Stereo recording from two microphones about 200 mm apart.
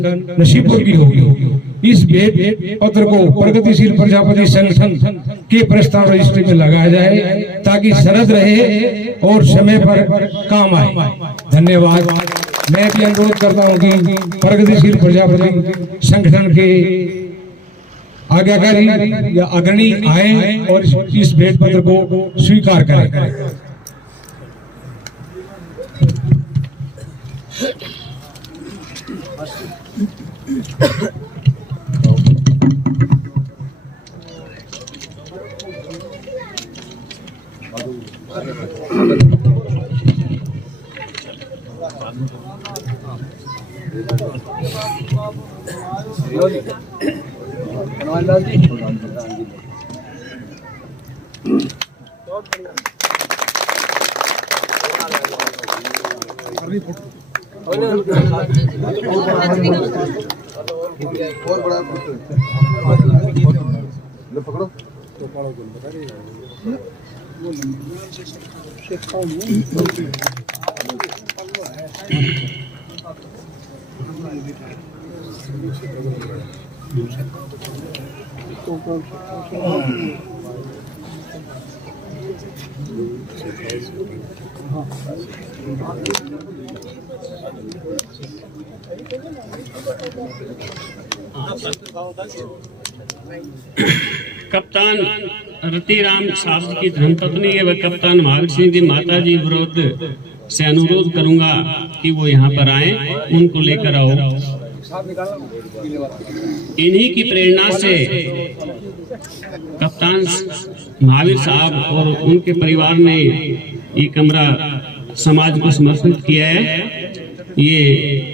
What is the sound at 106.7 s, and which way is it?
A man's voice, 55° right (ahead or behind).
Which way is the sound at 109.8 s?
50° right (ahead or behind).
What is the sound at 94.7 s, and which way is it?
A man's voice, 50° right (ahead or behind).